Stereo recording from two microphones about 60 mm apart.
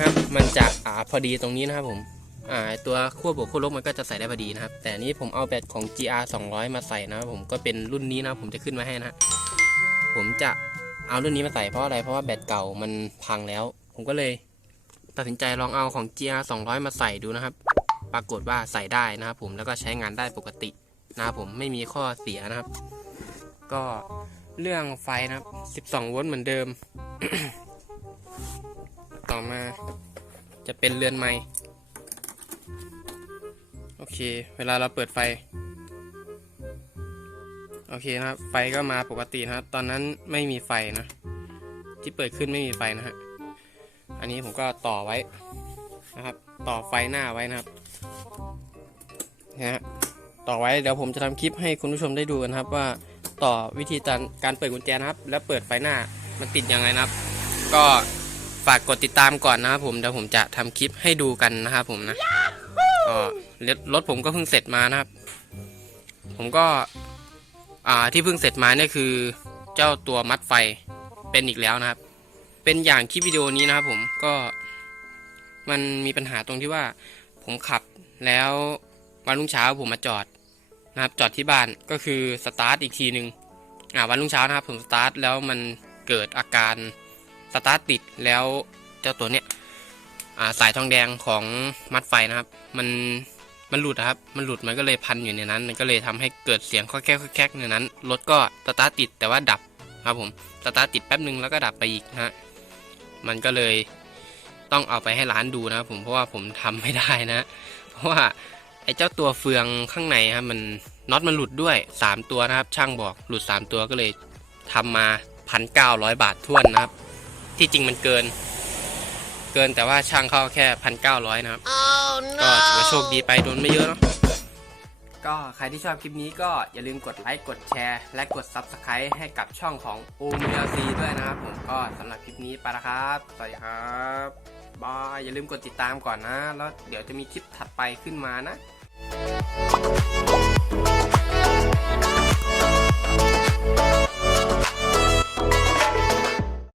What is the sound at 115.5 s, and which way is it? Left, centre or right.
Speech, left.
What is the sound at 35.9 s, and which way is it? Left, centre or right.
Music, centre.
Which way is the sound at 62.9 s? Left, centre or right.
Centre.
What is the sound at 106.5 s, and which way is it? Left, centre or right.
Speech, centre.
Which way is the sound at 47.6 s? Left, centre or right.
Centre.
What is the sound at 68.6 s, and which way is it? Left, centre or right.
Speech, centre.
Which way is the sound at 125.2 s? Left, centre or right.
Left.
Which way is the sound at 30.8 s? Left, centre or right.
Right.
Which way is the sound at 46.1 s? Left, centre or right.
Centre.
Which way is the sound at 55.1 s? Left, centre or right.
Right.